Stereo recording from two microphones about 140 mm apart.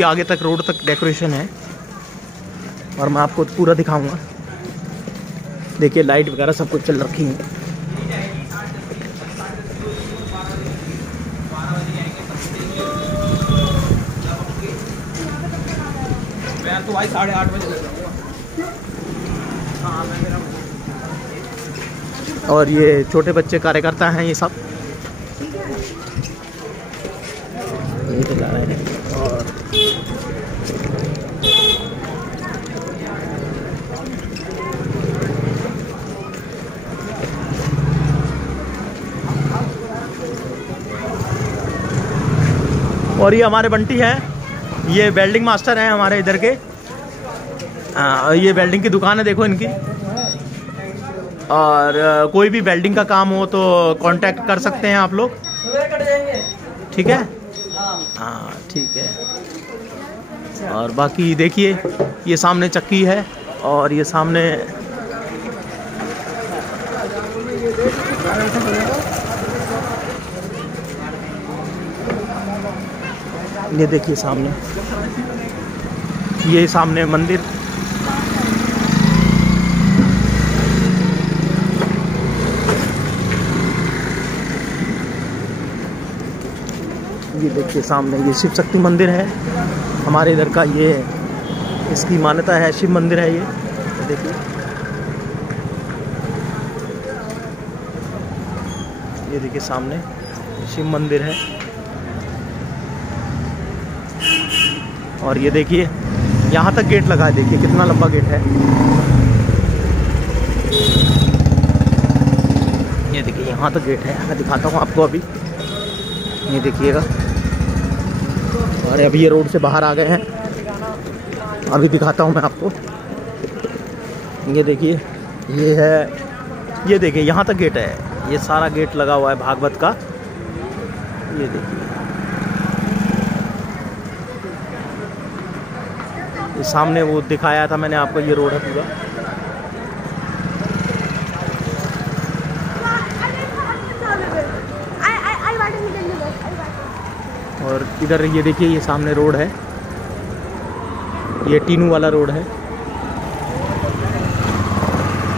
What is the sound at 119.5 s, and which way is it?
A man's voice, 30° right (ahead or behind).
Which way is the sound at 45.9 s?
15° left (ahead or behind).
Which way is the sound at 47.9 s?
15° left (ahead or behind).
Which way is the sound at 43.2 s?
5° right (ahead or behind).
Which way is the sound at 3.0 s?
20° right (ahead or behind).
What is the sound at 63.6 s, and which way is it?
Speech, 10° right (ahead or behind).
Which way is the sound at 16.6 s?
35° right (ahead or behind).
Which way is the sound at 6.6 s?
25° right (ahead or behind).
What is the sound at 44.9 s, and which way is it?
Speech, 5° left (ahead or behind).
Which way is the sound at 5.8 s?
30° right (ahead or behind).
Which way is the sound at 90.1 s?
25° right (ahead or behind).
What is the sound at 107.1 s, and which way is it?
Speech, 20° right (ahead or behind).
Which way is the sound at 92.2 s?
15° right (ahead or behind).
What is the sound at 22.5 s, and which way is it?
Speech, 25° right (ahead or behind).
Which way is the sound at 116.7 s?
Centre (ahead or behind).